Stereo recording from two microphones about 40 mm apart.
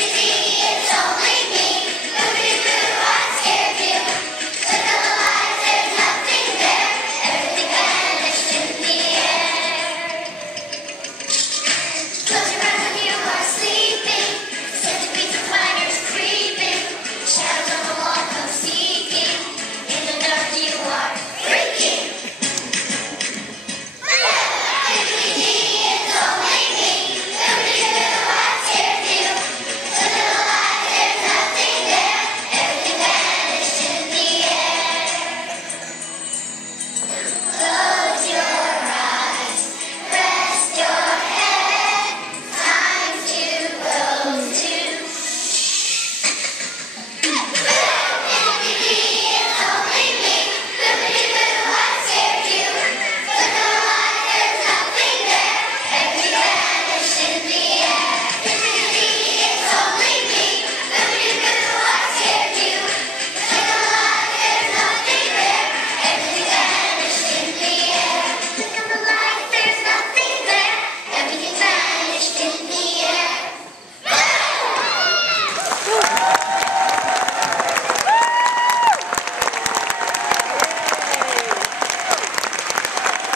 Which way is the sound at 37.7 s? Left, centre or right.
Centre.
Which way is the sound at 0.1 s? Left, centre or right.
Centre.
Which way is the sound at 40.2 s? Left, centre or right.
Centre.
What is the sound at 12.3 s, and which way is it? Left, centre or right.
Music, centre.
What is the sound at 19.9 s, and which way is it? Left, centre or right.
Music, centre.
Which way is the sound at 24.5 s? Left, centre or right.
Centre.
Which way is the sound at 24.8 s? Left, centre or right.
Centre.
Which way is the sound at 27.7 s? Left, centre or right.
Centre.